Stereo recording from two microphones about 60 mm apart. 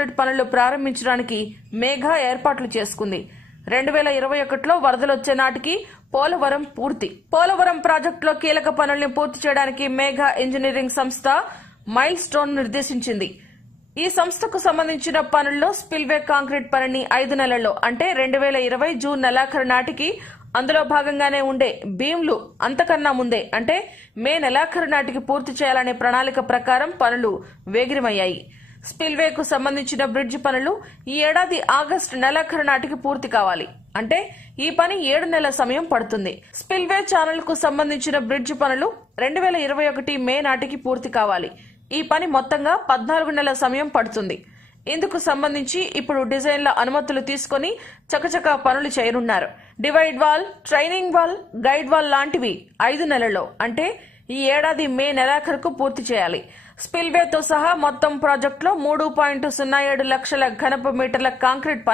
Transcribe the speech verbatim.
పనులు ప్రారంభించడానికి మేఘా ఏర్పాట్లు చేసుకుంది. రెండు వేల ఇరవై ఒకటిలో వరదలు వచ్చే నాటికి పోలవరం పూర్తి. పోలవరం ప్రాజెక్టులో కీలక పనుల్ని పూర్తి చేయడానికి మేఘా ఇంజనీరింగ్ సంస్థ మైల్ స్టోన్ నిర్దేశించింది. ఈ సంస్థకు సంబంధించిన పనుల్లో స్పిల్వే కాంక్రీట్ పనిని ఐదు నెలల్లో అంటే రెండు వేల ఇరవై జూన్ నెలాఖరు నాటికి, అందులో భాగంగానే ఉండే బీమ్లు అంతకన్నా ముందే అంటే మే నెలాఖరు నాటికి పూర్తి చేయాలనే ప్రణాళిక ప్రకారం పనులు వేగిరమయ్యాయి. స్పిల్వేకు సంబంధించిన బ్రిడ్జ్ పనులు ఈ ఏడాది ఆగస్టు నెలాఖరు నాటికి పూర్తి కావాలి. అంటే ఈ పని ఏడు నెలల సమయం పడుతుంది. స్పిల్వే ఛానల్ కు సంబంధించిన బ్రిడ్జ్ పనులు రెండు వేల ఇరవై ఒకటి మే నాటికి పూర్తి కావాలి. ఈ పని మొత్తంగా పద్నాలుగు నెలల సమయం పడుతుంది. ఇందుకు సంబంధించి ఇప్పుడు డిజైన్ల అనుమతులు తీసుకుని చకచకా పనులు చేయనున్నారు. Divide wall, training wall, guide wall లాంటివి ఐదు నెలల్లో అంటే ఈ ఏడాది మే నెలాఖరుకు పూర్తి చేయాలి. స్పిల్వేతో సహా మొత్తం ప్రాజెక్టులో మూడు పాయింట్ సున్నా ఏడు లక్షల ఘనపు మీటర్ల కాంక్రీట్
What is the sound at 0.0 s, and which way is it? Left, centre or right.
A woman's voice, left.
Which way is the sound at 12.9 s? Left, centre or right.
Left.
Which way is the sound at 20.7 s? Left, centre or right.
Left.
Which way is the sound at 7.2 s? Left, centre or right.
Left.